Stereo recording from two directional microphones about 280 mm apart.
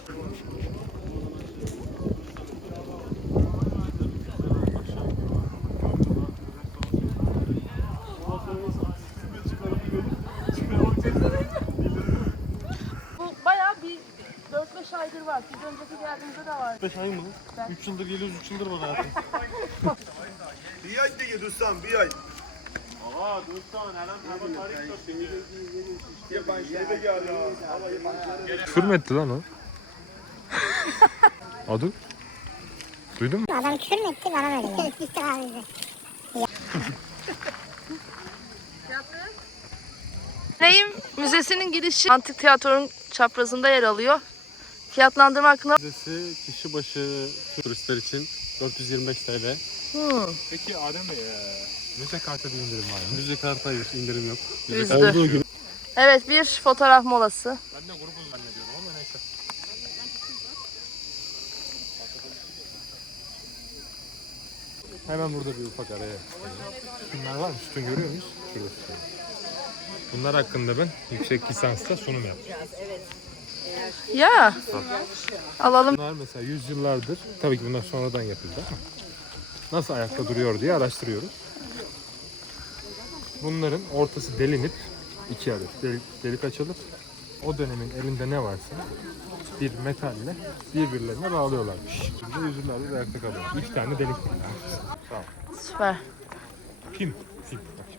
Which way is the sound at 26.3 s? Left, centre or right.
Right.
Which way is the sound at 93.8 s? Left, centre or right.
Right.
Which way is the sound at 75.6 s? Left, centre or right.
Centre.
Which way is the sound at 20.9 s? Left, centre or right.
Right.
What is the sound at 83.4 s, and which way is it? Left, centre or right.
Speech, centre.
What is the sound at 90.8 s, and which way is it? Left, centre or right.
Speech, centre.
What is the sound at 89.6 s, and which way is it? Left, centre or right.
Speech, centre.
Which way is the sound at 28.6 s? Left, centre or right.
Centre.